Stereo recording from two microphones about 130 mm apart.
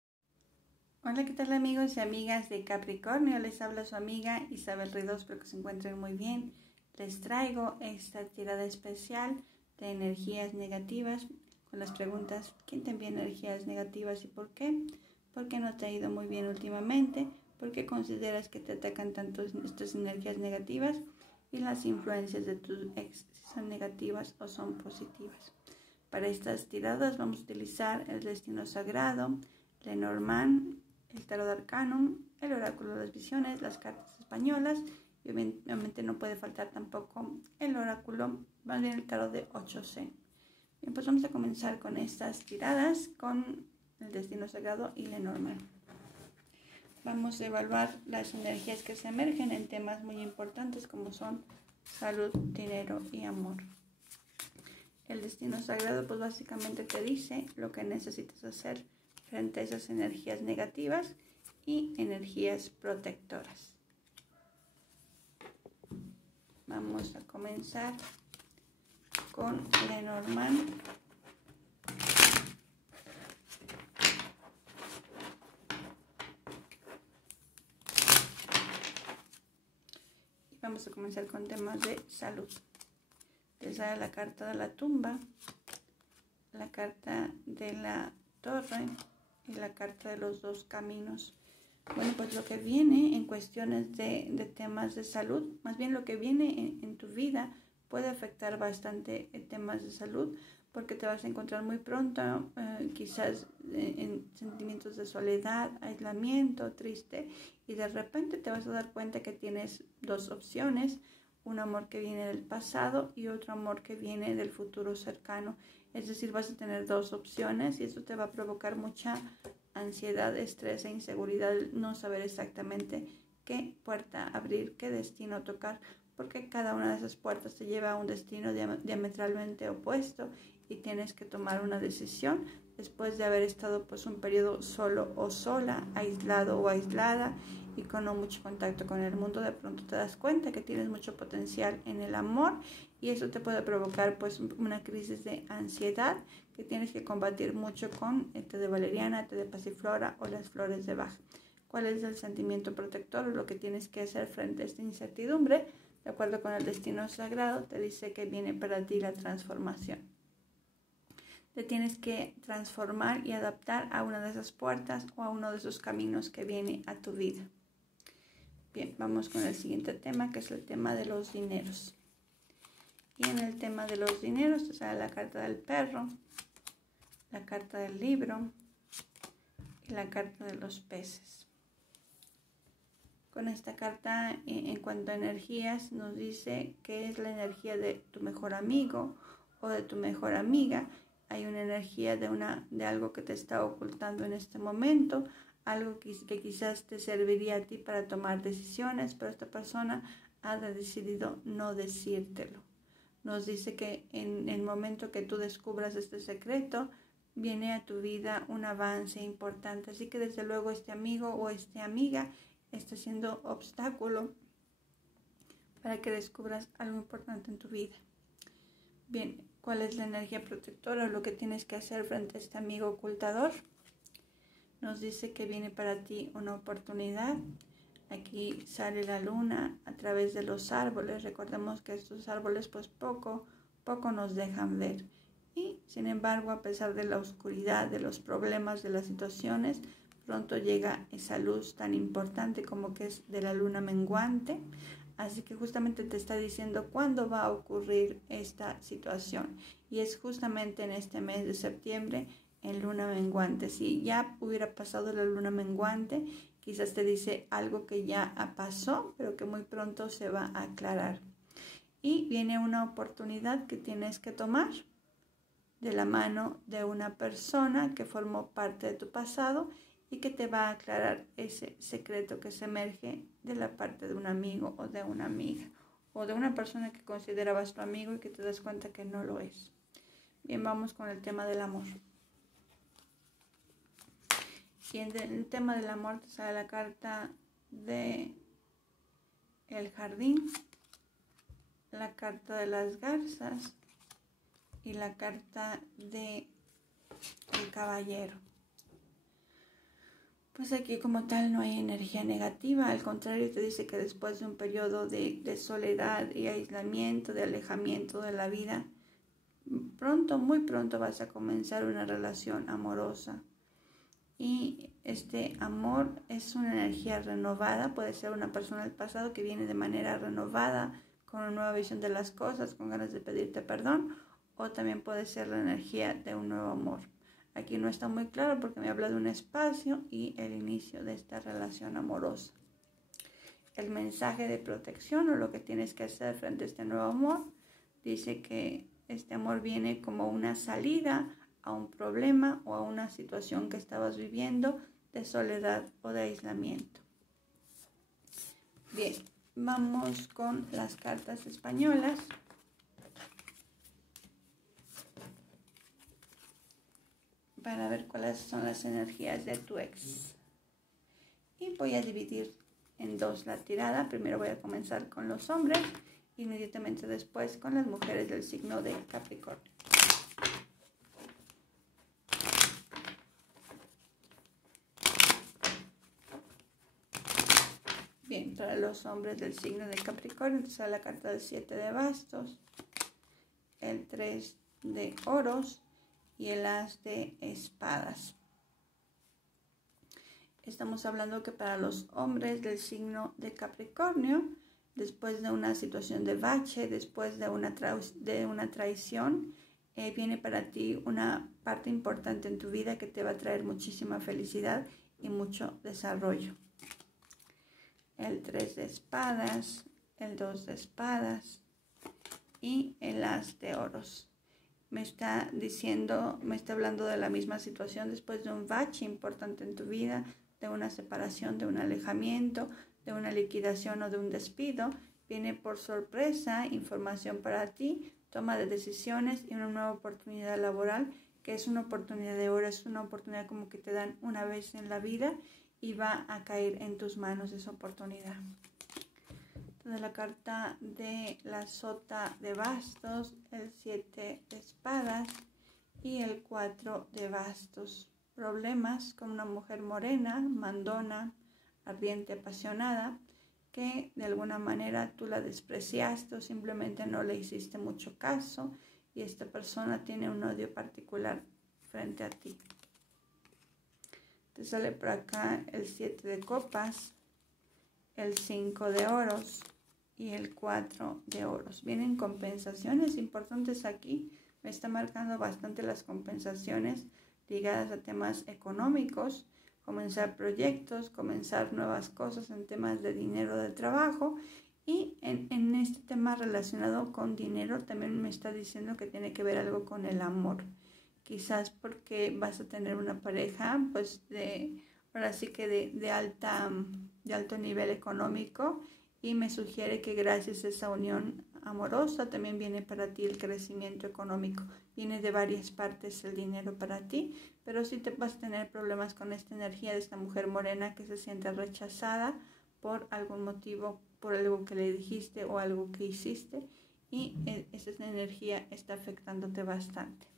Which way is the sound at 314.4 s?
15° right (ahead or behind).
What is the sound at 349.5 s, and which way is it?
A woman's voice, 20° right (ahead or behind).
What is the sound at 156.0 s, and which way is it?
A woman's voice, 10° right (ahead or behind).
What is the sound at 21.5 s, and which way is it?
Speech, 20° right (ahead or behind).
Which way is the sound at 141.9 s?
25° right (ahead or behind).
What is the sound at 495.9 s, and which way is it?
Speech, 20° right (ahead or behind).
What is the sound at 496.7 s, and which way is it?
Speech, 25° right (ahead or behind).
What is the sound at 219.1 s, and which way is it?
Speech, 25° right (ahead or behind).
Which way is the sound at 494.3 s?
5° right (ahead or behind).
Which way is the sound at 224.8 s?
20° right (ahead or behind).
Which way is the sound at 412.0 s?
20° left (ahead or behind).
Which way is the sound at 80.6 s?
20° right (ahead or behind).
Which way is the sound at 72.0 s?
15° right (ahead or behind).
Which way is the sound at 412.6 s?
Centre (ahead or behind).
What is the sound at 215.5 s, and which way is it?
Speech, 15° right (ahead or behind).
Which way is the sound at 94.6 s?
15° right (ahead or behind).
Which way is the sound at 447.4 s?
20° right (ahead or behind).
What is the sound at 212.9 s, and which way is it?
Speech, 15° right (ahead or behind).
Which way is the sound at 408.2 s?
20° right (ahead or behind).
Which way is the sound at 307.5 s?
20° right (ahead or behind).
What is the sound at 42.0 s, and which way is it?
Speech, 20° right (ahead or behind).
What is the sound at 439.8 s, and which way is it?
Speech, 15° right (ahead or behind).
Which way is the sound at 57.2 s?
15° right (ahead or behind).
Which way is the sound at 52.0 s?
10° right (ahead or behind).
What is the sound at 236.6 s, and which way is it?
Speech, 25° right (ahead or behind).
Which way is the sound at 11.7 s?
35° right (ahead or behind).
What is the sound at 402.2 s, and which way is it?
Speech, 20° right (ahead or behind).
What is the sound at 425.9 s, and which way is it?
Speech, 10° right (ahead or behind).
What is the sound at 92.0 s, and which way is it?
Speech, 40° right (ahead or behind).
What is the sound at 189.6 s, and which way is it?
Speech, 20° right (ahead or behind).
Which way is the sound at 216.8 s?
20° right (ahead or behind).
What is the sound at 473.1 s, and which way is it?
Speech, 25° right (ahead or behind).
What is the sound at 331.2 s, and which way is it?
A woman's voice, 15° right (ahead or behind).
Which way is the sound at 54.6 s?
25° right (ahead or behind).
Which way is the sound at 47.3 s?
50° right (ahead or behind).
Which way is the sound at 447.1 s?
40° right (ahead or behind).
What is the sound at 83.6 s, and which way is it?
A woman's voice, 10° right (ahead or behind).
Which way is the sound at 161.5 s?
15° right (ahead or behind).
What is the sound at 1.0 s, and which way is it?
Speech, 20° right (ahead or behind).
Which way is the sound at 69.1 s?
25° right (ahead or behind).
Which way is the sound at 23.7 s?
20° right (ahead or behind).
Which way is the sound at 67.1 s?
20° right (ahead or behind).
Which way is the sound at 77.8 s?
25° right (ahead or behind).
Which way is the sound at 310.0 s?
20° right (ahead or behind).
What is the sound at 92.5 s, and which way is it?
A woman's voice, 20° right (ahead or behind).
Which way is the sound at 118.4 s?
20° right (ahead or behind).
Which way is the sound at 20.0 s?
40° right (ahead or behind).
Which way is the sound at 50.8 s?
30° right (ahead or behind).